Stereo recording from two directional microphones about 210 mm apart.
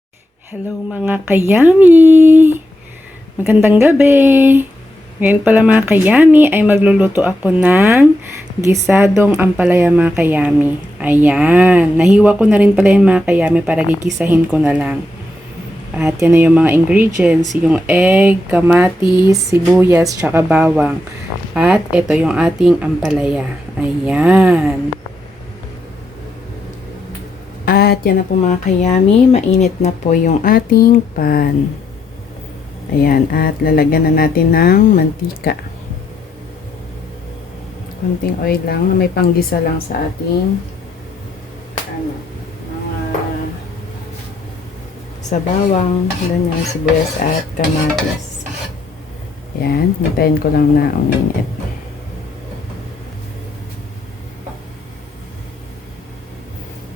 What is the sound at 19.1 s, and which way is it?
A woman's voice, 15° right (ahead or behind).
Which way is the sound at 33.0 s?
45° left (ahead or behind).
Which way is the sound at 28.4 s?
30° left (ahead or behind).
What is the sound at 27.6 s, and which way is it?
A woman's voice, 45° left (ahead or behind).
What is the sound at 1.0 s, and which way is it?
Speech, 10° right (ahead or behind).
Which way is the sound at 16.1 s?
10° right (ahead or behind).